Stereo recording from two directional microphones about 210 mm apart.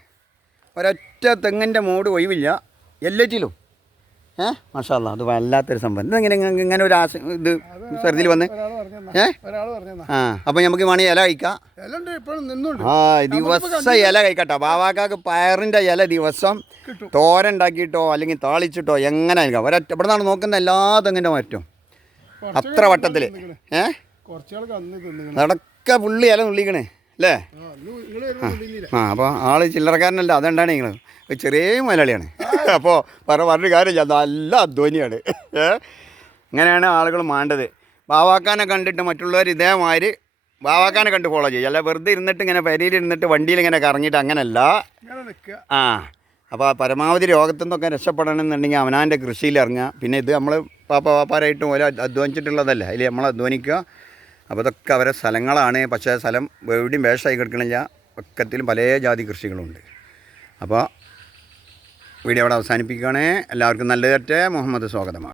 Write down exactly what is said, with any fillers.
ഒരൊറ്റ തെങ്ങിൻ്റെ മൂട് ഒഴിവില്ല എല്ലാറ്റിലും. ഏ മാഷാ അല്ലാ, അത് വല്ലാത്തൊരു സംഭവം. ഇതെങ്ങനെ ഇങ്ങനെ ഒരു ആശ ഇത് ചെറുതിൽ വന്ന് ഏ ആ അപ്പോൾ നമുക്ക് വേണമെങ്കിൽ ഇല കഴിക്കാം. ആ ദിവസം ഇല കഴിക്കട്ടോ. ബാവാക്കാക്ക് പയറിൻ്റെ ഇല ദിവസം തോരൻ ഉണ്ടാക്കിയിട്ടോ അല്ലെങ്കിൽ താളിച്ചിട്ടോ എങ്ങനെ കഴിക്കാം. ഒരൊറ്റ ഇവിടെ നിന്നാണ് നോക്കുന്ന എല്ലാ തെങ്ങിൻ്റെ മറ്റും അത്ര വട്ടത്തിൽ. ഏ അടക്ക പുള്ളി ഇല നുള്ളിക്കണേ അല്ലേ? ആ അപ്പോൾ ആൾ ചില്ലറക്കാരനല്ല, അതുകൊണ്ടാണ് നിങ്ങൾ ചെറിയ മലയാളിയാണ്. അപ്പോൾ പറ പറഞ്ഞ കാര്യമില്ല, നല്ല അധ്വാനിയാണ്. ഇങ്ങനെയാണ് ആളുകൾ മാണ്ടത്. ബാവാക്കാനെ കണ്ടിട്ട് മറ്റുള്ളവർ ഇതേമാതിരി ബാവാക്കാനെ കണ്ട് ഫോളോ ചെയ്യും. അല്ല വെറുതെ ഇരുന്നിട്ട് ഇങ്ങനെ പരിയിൽ ഇരുന്നിട്ട് വണ്ടിയിൽ ഇങ്ങനെ കറങ്ങിയിട്ട് അങ്ങനല്ല. ആ അപ്പോൾ പരമാവധി രോഗത്തു നിന്നൊക്കെ രക്ഷപ്പെടണമെന്നുണ്ടെങ്കിൽ അവനാൻ്റെ കൃഷിയിൽ ഇറങ്ങുക. പിന്നെ ഇത് നമ്മൾ പാപ്പ പാപ്പാരായിട്ടും ഓരോ അധ്വാനിച്ചിട്ടുള്ളതല്ല, അതിൽ നമ്മൾ അധ്വാനിക്കുക. അപ്പോൾ ഇതൊക്കെ അവരെ സ്ഥലങ്ങളാണ്. പക്ഷേ സ്ഥലം എവിടെയും വേഷമായി കിടക്കണില്ല. പക്കത്തിലും പല ജാതി കൃഷികളുണ്ട്. അപ്പോൾ വീഡിയോ അവിടെ അവസാനിപ്പിക്കുകയാണ്. എല്ലാവർക്കും നല്ലതേറ്റ മുഹമ്മദ് സ്വാഗതമാണ്.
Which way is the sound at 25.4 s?
Centre (ahead or behind).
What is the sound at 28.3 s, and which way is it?
A man's voice, 5° right (ahead or behind).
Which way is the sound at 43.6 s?
Centre (ahead or behind).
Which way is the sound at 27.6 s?
45° right (ahead or behind).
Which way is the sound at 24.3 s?
45° right (ahead or behind).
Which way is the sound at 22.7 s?
Centre (ahead or behind).